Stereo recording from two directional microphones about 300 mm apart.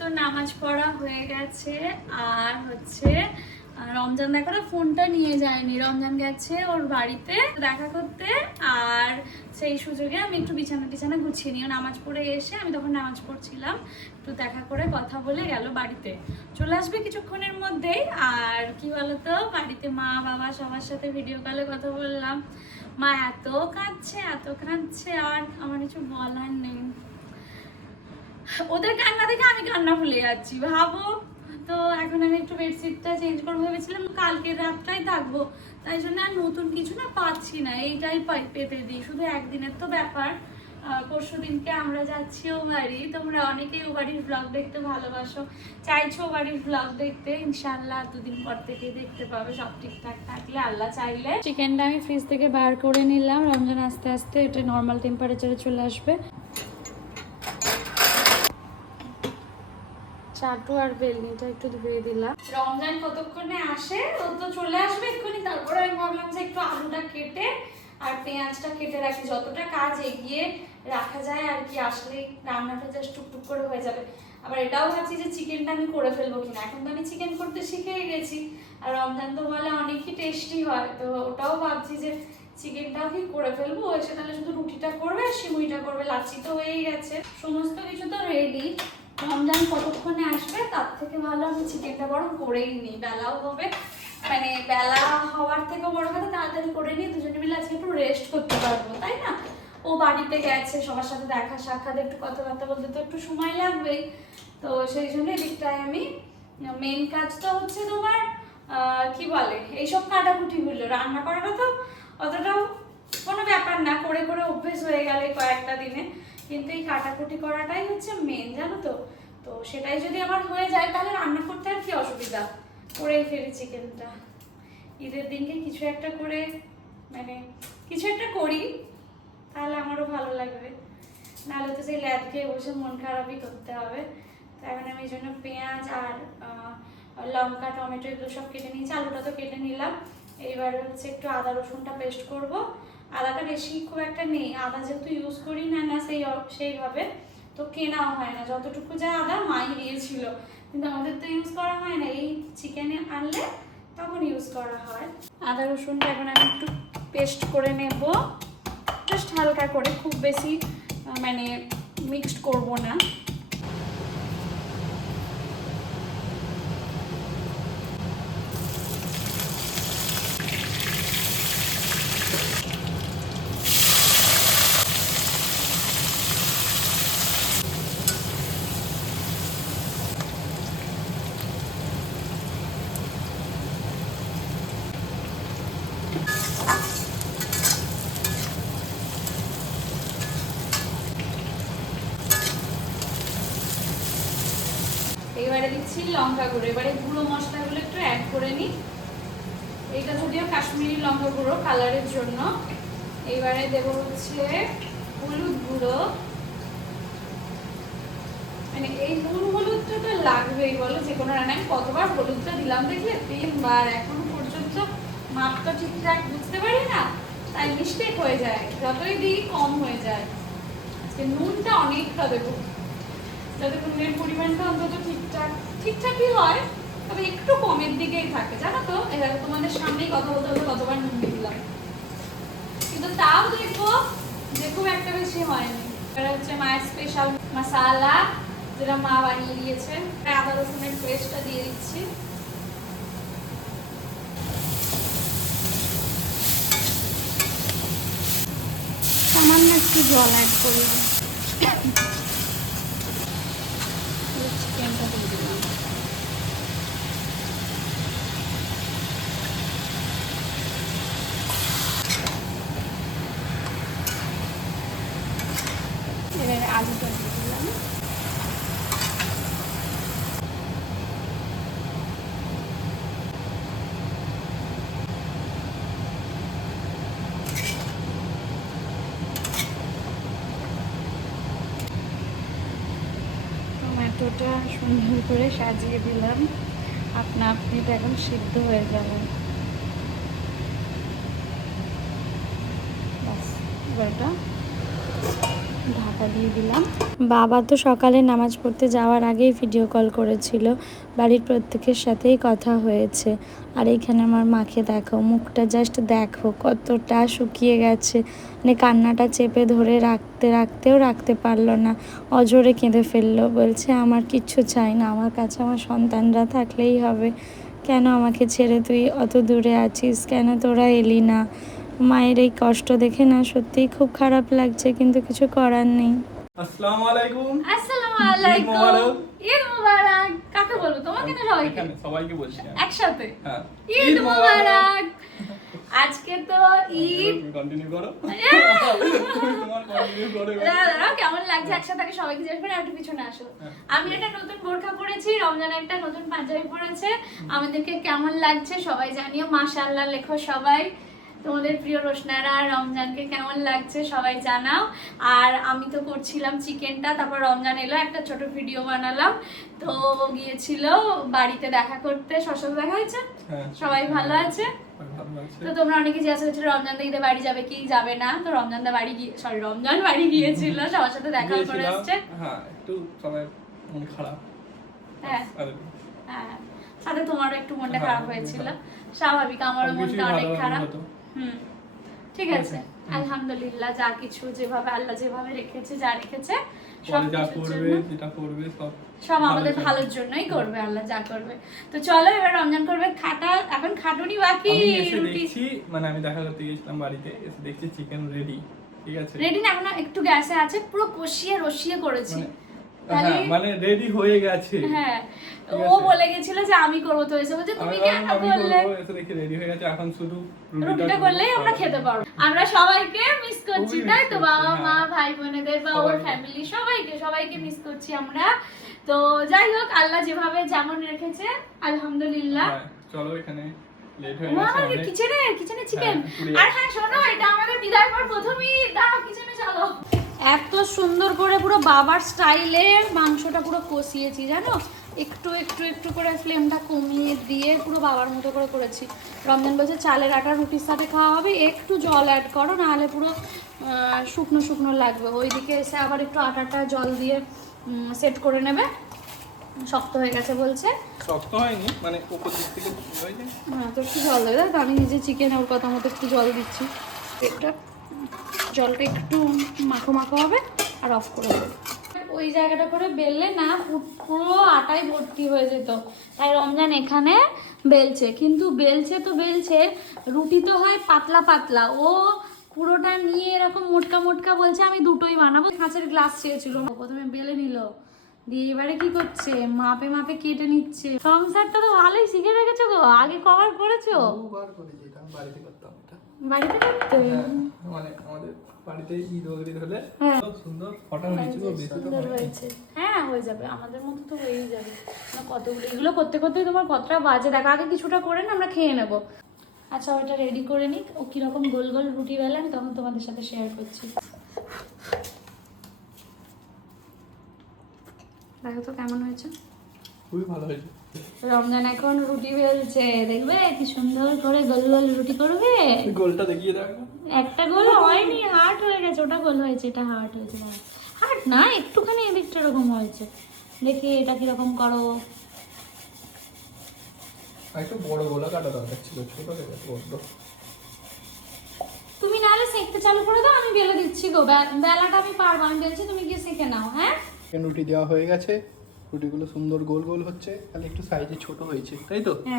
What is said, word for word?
তো নামাজ পড়া হয়ে গেছে আর হচ্ছে রমজান দেখো না ফোনটা নিয়ে যায়নি, রমজান গেছে ওর বাড়িতে দেখা করতে, আর সেই সুযোগে আমি একটু বিছানা টিছানা গুছিয়ে নিয়ে নামাজ পড়ে এসে আমি তখন নামাজ পড়ছিলাম, একটু দেখা করে কথা বলে গেল বাড়িতে, চলে আসবে কিছুক্ষণের মধ্যেই। আর কি বলতো বাড়িতে মা বাবা সবার সাথে ভিডিও কলে কথা বললাম, মা এত কাঁদছে এত কাঁদছে আর আমার কিছু বলার নেই, ওদের কান্না দেখে আমি কান্না ভুলে যাচ্ছি ভাবো। তো এখন আমি একটু বেডশিটটা চেঞ্জ করবো ভেবেছিলাম, কালকের রাতটাই থাকবো, তাই জন্য আর নতুন কিছু না পাচ্ছি না, এইটাই পাই পেতে দিই, শুধু একদিনের তো ব্যাপার। পরশু দিনকে আমরা যাচ্ছি ও বাড়ি, তোমরা অনেকেই ও বাড়ির ব্লগ দেখতে ভালোবাসো, চাইছো ও বাড়ির ব্লগ দেখতে, ইনশাল্লাহ দুদিন পর থেকে দেখতে পাবে সব ঠিকঠাক থাকলে, আল্লাহ চাইলে। চিকেনটা আমি ফ্রিজ থেকে বার করে নিলাম, রমজান আস্তে আস্তে এটা নর্মাল টেম্পারেচারে চলে আসবে। চাটু আর বেলনিটা একটু ধুয়ে দিলাম। রমজান কতক্ষণে আসে, ও তো চলে আসবে এক্ষুনি, তারপরে আমি ভাবলাম যে একটু আলুটা কেটে আর পেঁয়াজটা কেটে রাখি, যতটা কাজ এগিয়ে রাখা যায় আর কি, আসলেই রান্নাটা জাস্ট টুকটুক করে হয়ে যাবে। আবার এটাও ভাবছি যে চিকেনটা আমি করে ফেলবো কিনা, এখন তো আমি চিকেন করতে শিখেই গেছি, আর রমজান তো বলে অনেকই টেস্টি হয়, তো ওটাও ভাবছি যে চিকেনটাও কি করে ফেলবো, এসে তাহলে শুধু রুটিটা করবে আর সিমুইটা করবে, লাচি তো হয়েই গেছে, সমস্ত কিছু তো রেডি। রমজান কতক্ষণে আসবে তার থেকে ভালো আমি চিকেনটা বরং করেই নিই, বেলাও হবে, মানে বেলা হওয়ার থেকেও বড় কথা তাড়াতাড়ি করে নিই, দুজনে মিলে আজকে একটু রেস্ট করতে পারবো, তাই না? ও বাড়িতে গেছে, সবার সাথে দেখা সাক্ষাৎ একটু কথাবার্তা বলতে তো একটু সময় লাগবেই, তো সেই জন্য এদিকটায় আমি মেন কাজ তো হচ্ছে তোমার কি বলে এইসব কাটাকুটিগুলো, রান্না করাটা তো অতটাও কোনো ব্যাপার না, করে করে অভ্যেস হয়ে গেলে কয়েকটা দিনে, কিন্তু এই কাটাকুটি করাটাই হচ্ছে মেন, জানো তো। তো সেটাই যদি আমার হয়ে যায় তাহলে রান্না করতে আর কি অসুবিধা, করেই ফেলি চিকেনটা। ঈদের দিনকে কিছু একটা করে মানে কিছু একটা করি তাহলে আমারও ভালো লাগবে, নাহলে তো সেই ল্যাদ খেয়ে বসে মন খারাপই করতে হবে। তো এখন আমি এই জন্য পেঁয়াজ আর লঙ্কা টমেটো এগুলো সব কেটে নিয়েছি, আলুটা তো কেটে নিলাম, এইবার হচ্ছে একটু আদা রসুনটা পেস্ট করব। আদাটা বেশি খুব একটা নেই, আদা যেহেতু ইউজ করি না না সেই সেইভাবে তো কেনাও হয় না, যতটুকু যা আদা মাই দিয়েছিল, কিন্তু আমাদের তো ইউজ করা হয় না, এই চিকেনে আনলে তখন ইউজ করা হয়। আদা রসুনটা এখন আমি একটু পেস্ট করে নেব, জাস্ট হালকা করে, খুব বেশি মানে মিক্সড করব না। এবারে দিচ্ছি লঙ্কা গুঁড়ো, এবারে গুঁড়ো মশলাগুলো একটু অ্যাড করে নিই, এটা যদিও কাশ্মীরি লঙ্কা গুঁড়ো কালারের জন্য। এইবারে দেব হচ্ছে হলুদ গুঁড়ো, মানে এই নুন হলুদটা তো লাগবেই বলো যে কোনো রান্নায়, কতবার হলুদটা দিলাম দেখলে, তিনবার, এখনো পর্যন্ত মাপটা ঠিকঠাক বুঝতে পারি না, তাই মিস্টেক হয়ে যায়, যতই দিই কম হয়ে যায়। আজকে নুনটা অনেকটা দেবো, যাতে নুনের পরিমাণটা অন্তত ঠিকঠাক ঠিকঠাকই হয়, তবে একটু কমের দিকেই থাকে, জানো তো। এবার তোমাদের সামনেই কথা বলতে বলতে কতবার নুন দিলাম, কিন্তু তাও দেখবো যে খুব একটা বেশি হয়নি। এটা হচ্ছে মায়ের স্পেশাল মশালা, যেটা মা বানিয়ে দিয়েছে। আদা রসুনের পেস্টটা দিয়ে দিচ্ছি, সামান্য একটু জল অ্যাড করলাম, চিকেনটা দিয়ে দিলাম। এবারে আলুটা দিয়ে দিলাম, টমেটোটা সুন্দর করে সাজিয়ে দিলাম, আপনা আপনি এখন সিদ্ধ হয়ে যাবে। বাস এবারটা ঢাকা দিয়ে দিলাম। বাবা তো সকালে নামাজ পড়তে যাওয়ার আগেই ভিডিও কল করেছিল, বাড়ির প্রত্যেকের সাথেই কথা হয়েছে। আর এইখানে আমার মাকে দেখো, মুখটা জাস্ট দেখো কতটা শুকিয়ে গেছে, মানে কান্নাটা চেপে ধরে রাখতে রাখতেও রাখতে পারলো না, অজোরে কেঁদে ফেললো। বলছে আমার কিচ্ছু চাই না, আমার কাছে আমার সন্তানরা থাকলেই হবে, কেন আমাকে ছেড়ে তুই অত দূরে আছিস, কেন তোরা এলি না। মায়ের এই কষ্ট দেখে না সত্যিই খুব খারাপ লাগছে, কিন্তু কিছু করার নেই। আসসালামু আলাইকুম। আসসালামু আলাইকুম। ঈদ মোবারক। কাকে বলবো, তোমাকে না সবাইকে? সবাইকে বলছি একসাথে। হ্যাঁ, ঈদ মোবারক। আজকে তো ঈদ, কন্টিনিউ করো। তোমার কন্টিনিউ করো। দাদা কেমন লাগছে একসাথে থেকে সবাইকে জিজ্ঞেস করে, একটু পিছনে আসো। আমি একটা নতুন বোরকা পরেছি, রমজান একটা নতুন পাঞ্জাবি পরেছে, আমাদেরকে কেমন লাগছে সবাই জানিও, মাশাআল্লাহ লেখো সবাই। তোমাদের প্রিয় রোশনারা, রমজানকে কেমন লাগছে সবাই জানাও। আর আমি তো করছিলাম চিকেনটা, তারপর রমজান এলো, একটা ছোট ভিডিও বানালাম। তো গিয়েছিল বাড়িতে দেখা করতে, শশার দেখা হয়েছে, সবাই ভালো আছে তো? তোমরা অনেকে জিজ্ঞাসা করছিল রমজান ঈদে বাড়ি যাবে কি যাবে না, তো রমজান দা বাড়ি গিয়ে সরি রমজান বাড়ি গিয়েছিল, সবার সাথে দেখা করে আসছে। হ্যাঁ, একটু সবাই মন খারাপ। হ্যাঁ হ্যাঁ, সাথে তোমারও একটু মনটা খারাপ হয়েছিল, স্বাভাবিক, আমারও মনটা অনেক খারাপ। হুম, ঠিক আছে, আলহামদুলিল্লাহ, যা কিছু যেভাবে আল্লাহ যেভাবে রেখেছে, যা রেখেছে সব সব আমাদের ভালোর জন্যই করবে আল্লাহ, যা করবে। তো চলো এবার রমজান করবে, খাটা এখন খাটুনি বাকি। রুটি মানে আমি দেখা করতে গেছিলাম বাড়িতে, এসে দেখছি চিকেন রেডি, ঠিক আছে, রেডি না এখনো একটু গ্যাসে আছে, পুরো কষিয়ে রসিয়ে করেছি, মানে রেডি হয়ে গেছে। হ্যাঁ, ও বলে গেছিল যে আমি করব, তো এসে বলছে তুমি কেন বললে, এসে দেখি রেডি হয়ে গেছে, এখন শুধু রুটিটা করলেই আমরা খেতে পারবো। আমরা সবাইকে মিস করছি, তাই তো, বাবা মা ভাই বোনেদের বা ওর ফ্যামিলি সবাইকে সবাইকে মিস করছি আমরা। তো যাই হোক, আল্লাহ যেভাবে যেমন রেখেছে আলহামদুলিল্লাহ। চলো এখানে লেট হয়ে গেছে আমাদের কিচেনে কিচেনে চিকেন। আর হ্যাঁ শোনো, এটা আমাদের বিদায় পর প্রথমই দাও, কিচেনে চলো। এত সুন্দর করে পুরো বাবার স্টাইলে মাংসটা পুরো কষিয়েছি জানো, একটু একটু একটু করে ফ্লেমটা কমিয়ে দিয়ে পুরো বাবার মতো করে করেছি। রমজান বলছে চালের আটা রুটির সাথে খাওয়া হবে, একটু জল অ্যাড করো, নাহলে পুরো শুকনো শুকনো লাগবে। ওইদিকে এসে আবার একটু আটাটা জল দিয়ে সেট করে নেবে, শক্ত হয়ে গেছে বলছে। শক্ত হয়নি, মানে উপর দিক থেকে হয়ে যায়। হ্যাঁ, তো একটু জল দেবে, তো আমি নিজে চিকেন ওর কথা মতো একটু জল দিচ্ছি, এটা জলটা একটু মাখো মাখো হবে, আর অফ করে দেবে। ওই জায়গাটা করে বেললে না পুরো আটাই ভর্তি হয়ে যেত, তাই রমজান এখানে বেলছে। কিন্তু বেলছে তো বেলছে, রুটি তো হয় পাতলা পাতলা, ও পুরোটা নিয়ে এরকম মোটকা মোটকা বলছে আমি দুটোই বানাবো। কাঁচের গ্লাস চেয়েছিল, প্রথমে বেলে নিল, দিয়ে এবারে কি করছে মাপে মাপে কেটে নিচ্ছে। সংসারটা তো ভালোই শিখে রেখেছো গো, আগে কভার করেছো? বাড়িতে করতাম, বাড়িতে করতে মানে আমাদের বাড়িতে ঈদ ওগরিদ হলে খুব সুন্দর ফটো হয়েছে, বেশি তো হয়েছে। হ্যাঁ, হয়ে যাবে, আমাদের মতো তো হয়েই যাবে। কতগুলো এগুলো করতে করতে তোমার কতটা বাজে দেখা, আগে কিছুটা করে না আমরা খেয়ে নেব। আচ্ছা, ওটা রেডি করে নিক, ও কিরকম গোল গোল রুটি বেলে আমি তখন তোমাদের সাথে শেয়ার করছি। দেখো তো কেমন হয়েছে, খুবই ভালো হয়েছে। রমজান এখন রুটি বেলছে, দেখবে কি সুন্দর করে গোল গোল রুটি করবে। গোলটা দেখিয়ে দাও। একটা গোল হয়নি, হার্ট হয়ে গেছে, ওটা গোল হয়েছে, এটা হার্ট হয়েছে। হার্ট না, একটুখানি এদিকটা এরকম হয়েছে। দেখি এটা কিরকম করো। একটু বড় গোলা কাটা দরকার ছিল, ছোট হয়ে গেছে বড়। তুমি নাহলে সেঁকতে চালু করে দাও, আমি বেলে দিচ্ছি গো। বেলাটা আমি পারবো, আমি বেলছি, তুমি গিয়ে সেঁকে নাও। হ্যাঁ, রুটি দেওয়া হয়ে গেছে, রুটিগুলো সুন্দর গোল গোল হচ্ছে, খালি একটু সাইজে ছোট হয়েছে, তাই তো?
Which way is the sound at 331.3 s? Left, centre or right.
Centre.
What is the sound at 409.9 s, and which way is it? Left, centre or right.
A woman's voice, centre.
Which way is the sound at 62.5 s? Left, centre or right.
Centre.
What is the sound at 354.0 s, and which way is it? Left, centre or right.
A woman's voice, centre.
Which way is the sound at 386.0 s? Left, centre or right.
Centre.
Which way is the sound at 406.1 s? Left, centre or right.
Centre.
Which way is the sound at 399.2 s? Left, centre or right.
Centre.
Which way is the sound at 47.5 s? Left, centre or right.
Centre.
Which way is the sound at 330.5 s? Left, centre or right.
Centre.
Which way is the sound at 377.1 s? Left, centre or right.
Centre.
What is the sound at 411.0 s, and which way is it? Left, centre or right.
A woman's voice, centre.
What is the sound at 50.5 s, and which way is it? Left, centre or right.
A woman's voice, centre.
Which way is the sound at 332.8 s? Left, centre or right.
Centre.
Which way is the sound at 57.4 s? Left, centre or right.
Centre.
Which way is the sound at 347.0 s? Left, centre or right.
Centre.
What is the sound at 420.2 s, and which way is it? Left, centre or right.
A woman's voice, centre.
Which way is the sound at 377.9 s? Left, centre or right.
Centre.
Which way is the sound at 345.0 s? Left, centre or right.
Centre.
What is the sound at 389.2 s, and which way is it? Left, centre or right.
A woman's voice, centre.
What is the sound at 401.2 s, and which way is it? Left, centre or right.
A woman's voice, centre.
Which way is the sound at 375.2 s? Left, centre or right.
Centre.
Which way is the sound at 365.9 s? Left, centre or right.
Centre.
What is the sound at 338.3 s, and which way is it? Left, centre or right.
A woman's voice, centre.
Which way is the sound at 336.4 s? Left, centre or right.
Centre.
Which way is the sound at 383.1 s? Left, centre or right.
Centre.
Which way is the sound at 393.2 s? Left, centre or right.
Centre.